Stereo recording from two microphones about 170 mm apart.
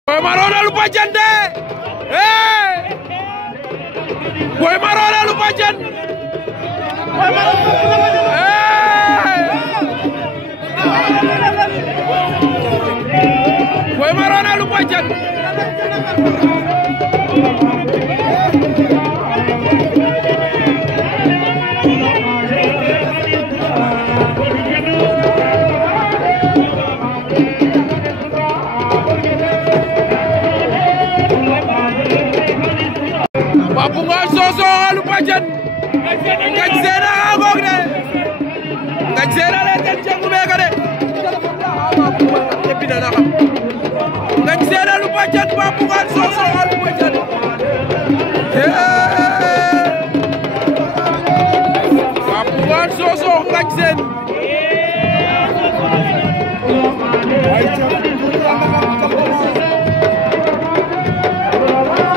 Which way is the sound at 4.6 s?
10° right (ahead or behind).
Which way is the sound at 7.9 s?
5° right (ahead or behind).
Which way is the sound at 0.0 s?
10° right (ahead or behind).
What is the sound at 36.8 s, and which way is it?
Music, centre (ahead or behind).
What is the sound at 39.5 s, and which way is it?
Music, 15° left (ahead or behind).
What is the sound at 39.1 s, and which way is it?
Music, 5° right (ahead or behind).